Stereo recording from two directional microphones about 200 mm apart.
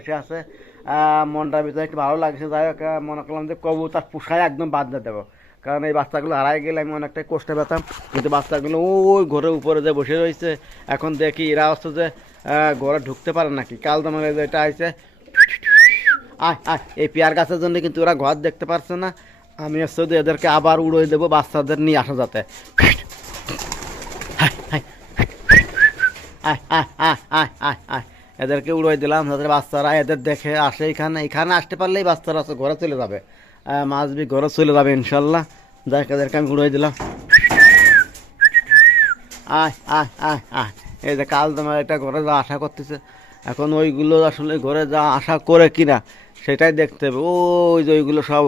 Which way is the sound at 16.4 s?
10° left (ahead or behind).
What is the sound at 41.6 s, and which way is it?
A man's voice, centre (ahead or behind).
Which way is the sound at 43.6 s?
20° left (ahead or behind).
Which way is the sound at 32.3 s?
10° right (ahead or behind).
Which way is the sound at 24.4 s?
5° left (ahead or behind).